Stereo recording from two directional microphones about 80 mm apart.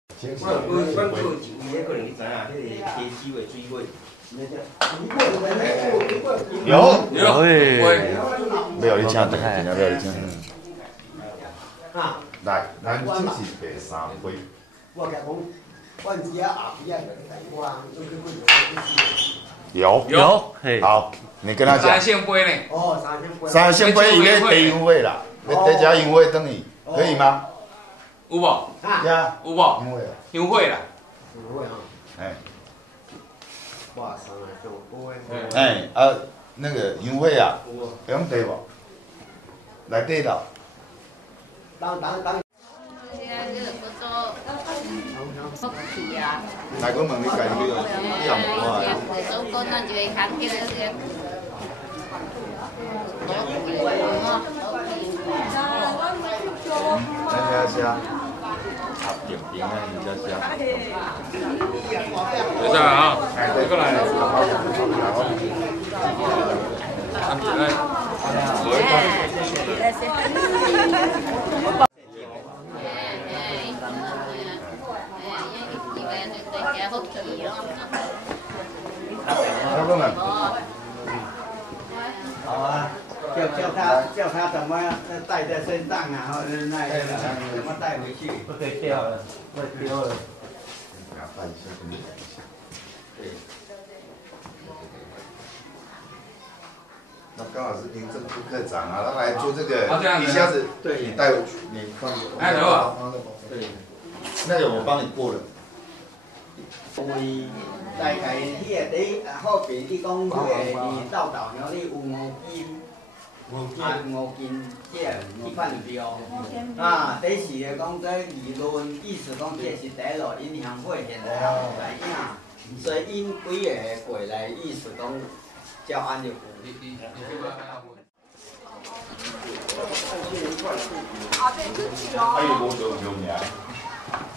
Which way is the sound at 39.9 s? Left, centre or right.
Centre.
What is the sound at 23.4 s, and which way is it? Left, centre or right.
A man's voice, right.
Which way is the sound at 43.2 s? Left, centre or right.
Left.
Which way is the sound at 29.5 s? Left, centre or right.
Centre.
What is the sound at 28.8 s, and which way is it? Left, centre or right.
Speech, left.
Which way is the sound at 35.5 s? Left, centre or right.
Centre.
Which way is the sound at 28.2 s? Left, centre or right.
Centre.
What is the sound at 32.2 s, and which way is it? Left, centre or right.
A man's voice, centre.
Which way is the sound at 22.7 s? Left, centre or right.
Left.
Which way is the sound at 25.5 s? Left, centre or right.
Centre.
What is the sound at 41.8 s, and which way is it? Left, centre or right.
Speech, left.